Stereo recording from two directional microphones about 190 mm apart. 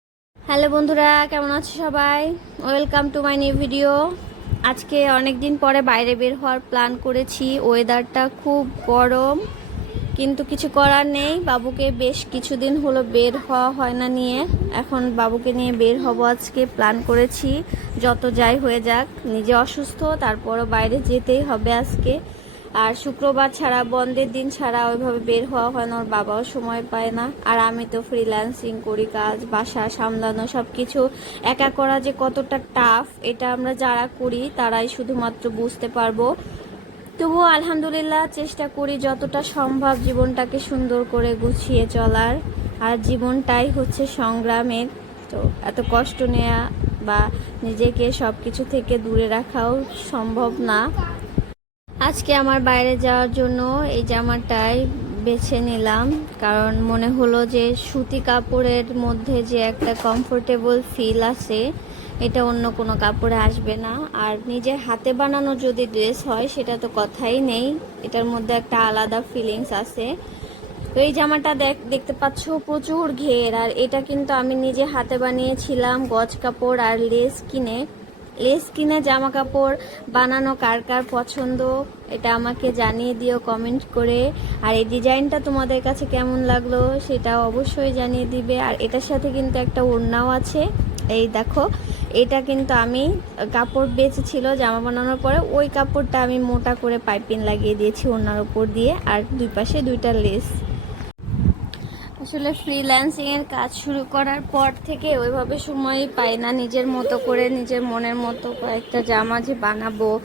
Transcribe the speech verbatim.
Hello বন্ধুরা, কেমন আছো সবাই? Welcome to my new video. আজকে অনেক দিন পরে বাইরে বের হওয়ার প্ল্যান করেছি। ওয়েদারটা খুব গরম, কিন্তু কিছু করার নেই। বাবুকে বেশ কিছুদিন হলো বের হওয়া হয় না নিয়ে, এখন বাবুকে নিয়ে বের হব আজকে প্ল্যান করেছি। যত যাই হয়ে যাক, নিজে অসুস্থ তারপরও বাইরে যেতেই হবে আজকে। আর শুক্রবার ছাড়া, বন্ধের দিন ছাড়া ওইভাবে বের হওয়া হয় না, ওর বাবাও সময় পায় না। আর আমি তো ফ্রিল্যান্সিং করি, কাজ বাসা সামলানো সব কিছু একা করা যে কতটা টাফ, এটা আমরা যারা করি তারাই শুধুমাত্র বুঝতে পারবো। তবুও আলহামদুলিল্লাহ চেষ্টা করি যতটা সম্ভব জীবনটাকে সুন্দর করে গুছিয়ে চলার। আর জীবনটাই হচ্ছে সংগ্রামের, তো এত কষ্ট নেওয়া বা নিজেকে সব কিছু থেকে দূরে রাখাও সম্ভব না। আজকে আমার বাইরে যাওয়ার জন্য এই জামাটাই বেছে নিলাম, কারণ মনে হলো যে সুতি কাপড়ের মধ্যে যে একটা কমফোর্টেবল ফিল আছে, এটা অন্য কোনো কাপড়ে আসবে না। আর নিজের হাতে বানানো যদি ড্রেস হয় সেটা তো কথাই নেই, এটার মধ্যে একটা আলাদা ফিলিংস আছে। তো এই জামাটা দেখ দেখতে পাচ্ছ প্রচুর ঘের, আর এটা কিন্তু আমি নিজে হাতে বানিয়েছিলাম গজ কাপড় আর লেস কিনে। লেস কিনে জামা কাপড় বানানো কার কার পছন্দ এটা আমাকে জানিয়ে দিও কমেন্ট করে। আর এই ডিজাইনটা তোমাদের কাছে কেমন লাগলো সেটা অবশ্যই জানিয়ে দিবে। আর এটার সাথে কিন্তু একটা ওড়নাও আছে, এই দেখো। এটা কিন্তু আমি কাপড় বেঁচেছিল জামা বানানোর পরে, ওই কাপড়টা আমি মোটা করে পাইপিং লাগিয়ে দিয়েছি ওড়নার উপর দিয়ে, আর দুই পাশে দুইটা লেস। আসলে ফ্রিল্যান্সিংয়ের কাজ শুরু করার পর থেকে ওইভাবে সময়ই পাই না নিজের মতো করে, নিজের মনের মতো কয়েকটা জামা যে বানাবো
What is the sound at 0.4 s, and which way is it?
Speech, 35° right (ahead or behind).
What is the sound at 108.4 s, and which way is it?
Speech, 30° right (ahead or behind).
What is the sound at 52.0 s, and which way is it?
A woman's voice, 40° right (ahead or behind).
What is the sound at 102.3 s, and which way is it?
Speech, 20° right (ahead or behind).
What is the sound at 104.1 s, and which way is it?
Speech, 40° right (ahead or behind).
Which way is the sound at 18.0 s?
35° right (ahead or behind).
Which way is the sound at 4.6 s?
40° right (ahead or behind).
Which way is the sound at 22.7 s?
30° right (ahead or behind).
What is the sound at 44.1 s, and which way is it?
A woman's voice, 30° right (ahead or behind).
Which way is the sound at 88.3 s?
30° right (ahead or behind).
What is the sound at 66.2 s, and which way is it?
A woman's voice, 35° right (ahead or behind).